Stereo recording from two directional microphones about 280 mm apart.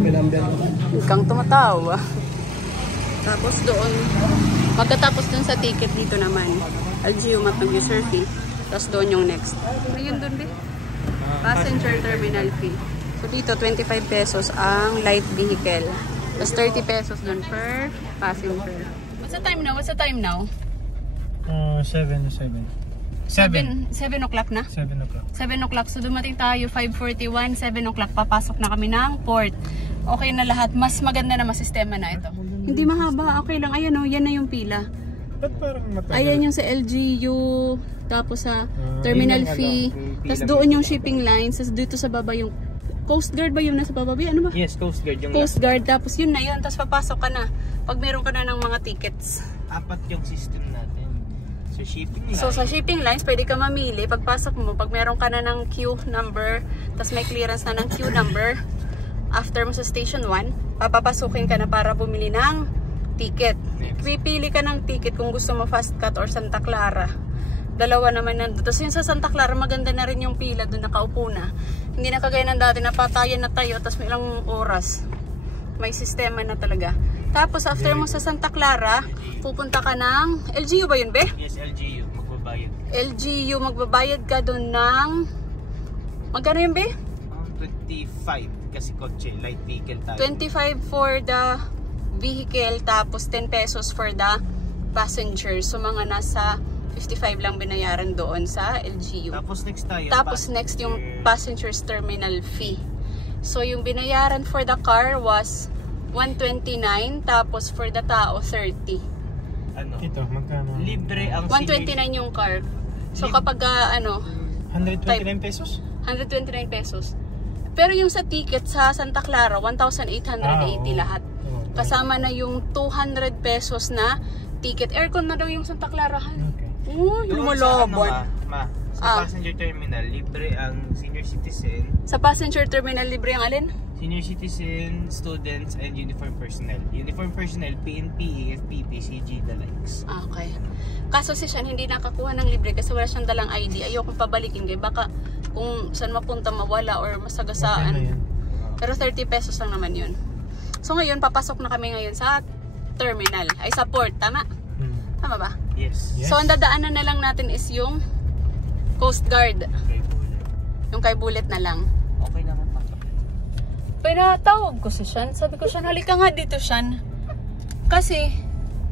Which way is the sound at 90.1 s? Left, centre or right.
Centre.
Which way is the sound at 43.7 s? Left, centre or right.
Left.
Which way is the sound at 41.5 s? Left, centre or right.
Centre.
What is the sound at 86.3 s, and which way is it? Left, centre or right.
A woman's voice, centre.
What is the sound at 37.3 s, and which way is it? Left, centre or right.
Mantra, left.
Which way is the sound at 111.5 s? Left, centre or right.
Centre.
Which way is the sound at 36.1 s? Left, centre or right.
Centre.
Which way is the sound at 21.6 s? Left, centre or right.
Left.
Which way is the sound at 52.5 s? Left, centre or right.
Centre.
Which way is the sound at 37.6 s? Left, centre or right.
Left.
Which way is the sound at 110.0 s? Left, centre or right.
Right.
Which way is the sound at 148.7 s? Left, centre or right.
Centre.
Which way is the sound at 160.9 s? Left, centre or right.
Centre.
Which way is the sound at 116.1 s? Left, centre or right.
Centre.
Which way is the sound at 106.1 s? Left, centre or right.
Centre.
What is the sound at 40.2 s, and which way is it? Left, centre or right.
Speech, left.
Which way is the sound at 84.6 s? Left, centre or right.
Centre.